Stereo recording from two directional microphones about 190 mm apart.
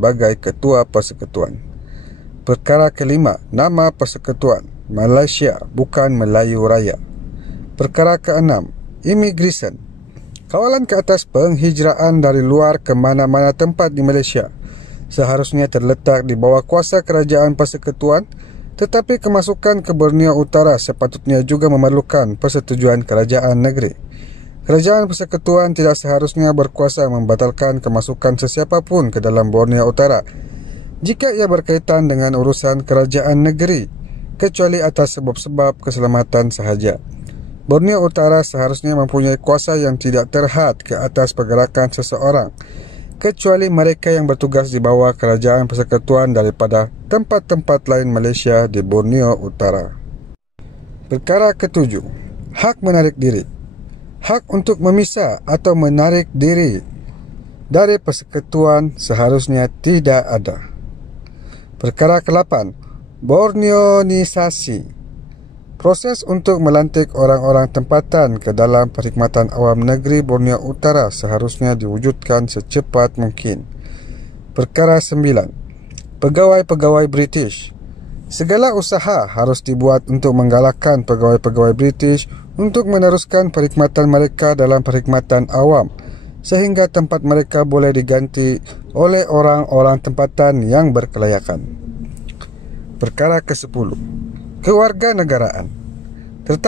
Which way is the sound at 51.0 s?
30° right (ahead or behind).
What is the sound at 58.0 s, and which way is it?
Speech, 25° right (ahead or behind).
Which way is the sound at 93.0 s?
40° right (ahead or behind).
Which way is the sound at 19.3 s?
30° right (ahead or behind).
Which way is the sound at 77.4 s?
25° right (ahead or behind).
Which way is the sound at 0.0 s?
30° right (ahead or behind).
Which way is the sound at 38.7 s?
30° right (ahead or behind).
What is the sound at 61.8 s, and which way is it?
Speech, 30° right (ahead or behind).